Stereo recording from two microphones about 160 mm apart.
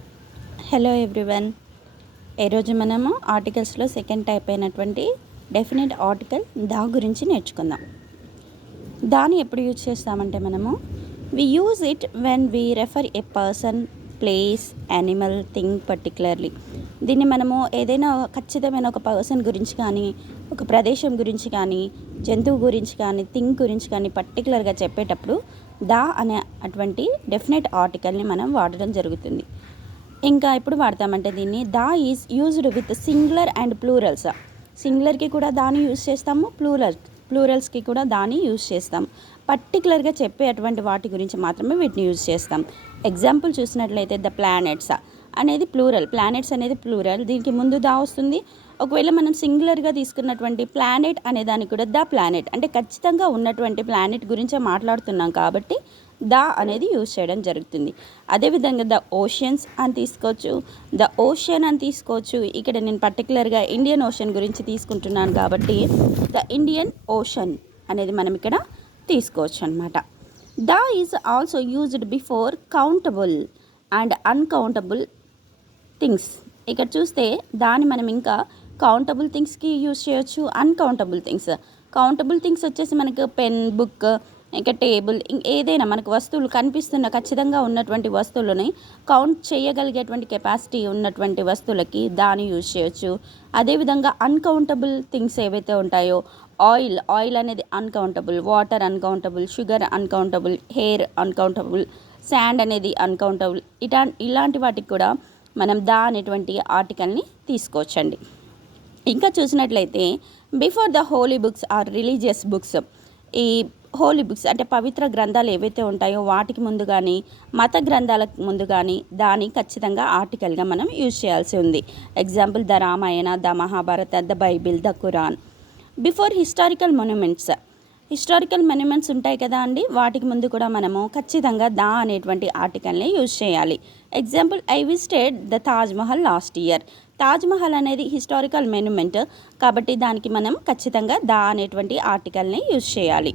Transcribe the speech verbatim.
Hello everyone, ఈరోజు మనము ఆర్టికల్స్లో second type అయినటువంటి డెఫినెట్ ఆర్టికల్ దా గురించి నేర్చుకుందాం. దాన్ని ఎప్పుడు యూజ్ చేస్తామంటే మనము we use it when we refer A person, place, animal, thing particularly. దీన్ని మనము ఏదైనా ఖచ్చితమైన ఒక పర్సన్ గురించి కానీ, ఒక ప్రదేశం గురించి కానీ, జంతువు గురించి కానీ, థింగ్ గురించి కానీ పర్టికులర్గా చెప్పేటప్పుడు దా అనే అటువంటి డెఫినెట్ ఆర్టికల్ని మనం వాడడం జరుగుతుంది. ఇంకా ఎప్పుడు వాడతామంటే దీన్ని దా is used with singular and plurals. సింగులర్కి కూడా దాన్ని యూజ్ చేస్తాము, ప్లూరల్ ప్లూరల్స్కి కూడా దాన్ని యూజ్ చేస్తాం. పర్టికులర్గా చెప్పే అటువంటి వాటి గురించి మాత్రమే వీటిని యూజ్ చేస్తాం. ఎగ్జాంపుల్ చూసినట్లయితే ద ప్లానెట్స్ అనేది ప్లూరల్, ప్లానెట్స్ అనేది ప్లూరల్, దీనికి ముందు దా వస్తుంది. ఒకవేళ మనం సింగులర్గా తీసుకున్నటువంటి ప్లానెట్ అనే దానికి కూడా ద ప్లానెట్, అంటే ఖచ్చితంగా ఉన్నటువంటి ప్లానెట్ గురించే మాట్లాడుతున్నాం కాబట్టి ద అనేది యూజ్ చేయడం జరుగుతుంది. అదేవిధంగా ద ఓషన్స్ అని తీసుకోవచ్చు, ద ఓషన్ అని తీసుకోవచ్చు. ఇక్కడ నేను పర్టికులర్గా ఇండియన్ ఓషన్ గురించి తీసుకుంటున్నాను కాబట్టి ద ఇండియన్ ఓషన్ అనేది మనం ఇక్కడ తీసుకోవచ్చు అనమాట. The is also used before countable and uncountable things. ఇక్కడ చూస్తే దాన్ని మనం ఇంకా కౌంటబుల్ థింగ్స్కి యూజ్ చేయొచ్చు, అన్కౌంటబుల్ థింగ్స్. కౌంటబుల్ థింగ్స్ వచ్చేసి మనకు పెన్, బుక్, ఇంకా టేబుల్, ఏదైనా మనకు వస్తువులు కనిపిస్తున్న ఖచ్చితంగా ఉన్నటువంటి వస్తువులని కౌంట్ చేయగలిగేటువంటి కెపాసిటీ ఉన్నటువంటి వస్తువులకి దాన్ని యూజ్ చేయొచ్చు. అదేవిధంగా అన్కౌంటబుల్ థింగ్స్ ఏవైతే ఉంటాయో, ఆయిల్ ఆయిల్ అనేది uncountable, water uncountable, sugar uncountable, hair uncountable, sand అనేది అన్కౌంటబుల్. ఇటా ఇలాంటి వాటికి కూడా మనం దా అనేటువంటి ఆర్టికల్ని తీసుకోవచ్చండి. ఇంకా చూసినట్లయితే before the holy books are religious books, ఈ హోలీ బుక్స్ అంటే పవిత్ర గ్రంథాలు ఏవైతే ఉంటాయో వాటికి ముందు కానీ, మత గ్రంథాలకు ముందు కానీ దాన్ని ఖచ్చితంగా ఆర్టికల్గా మనం యూజ్ చేయాల్సి ఉంది. Example the Ramayana, the Mahabharata, the Bible, the Quran. Before historical మొన్యుమెంట్స్, historical మొన్యుమెంట్స్ ఉంటాయి కదా అండి, వాటికి ముందు కూడా మనము ఖచ్చితంగా దా అనేటువంటి ఆర్టికల్ని యూజ్ చేయాలి. Example I visited the Taj Mahal last year. Taj Mahal అనేది హిస్టారికల్ మొన్యుమెంట్ కాబట్టి దానికి మనం ఖచ్చితంగా దా అనేటువంటి ఆర్టికల్ని యూజ్ చేయాలి.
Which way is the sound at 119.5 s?
30° right (ahead or behind).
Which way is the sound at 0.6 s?
35° right (ahead or behind).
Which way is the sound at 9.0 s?
30° right (ahead or behind).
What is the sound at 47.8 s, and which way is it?
A woman's voice, 30° right (ahead or behind).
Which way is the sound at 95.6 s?
25° right (ahead or behind).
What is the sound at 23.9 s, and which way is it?
A woman's voice, 30° right (ahead or behind).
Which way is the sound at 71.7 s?
25° right (ahead or behind).